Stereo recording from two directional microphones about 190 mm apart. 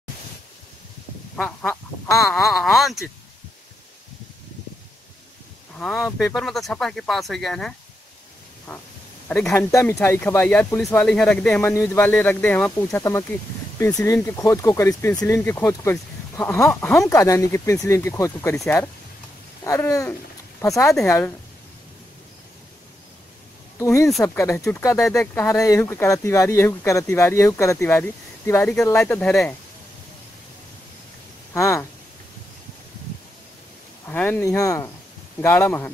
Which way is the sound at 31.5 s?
15° left (ahead or behind).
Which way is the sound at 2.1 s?
Centre (ahead or behind).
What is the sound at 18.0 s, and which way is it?
Speech, 15° left (ahead or behind).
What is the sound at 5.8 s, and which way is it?
Speech, 5° left (ahead or behind).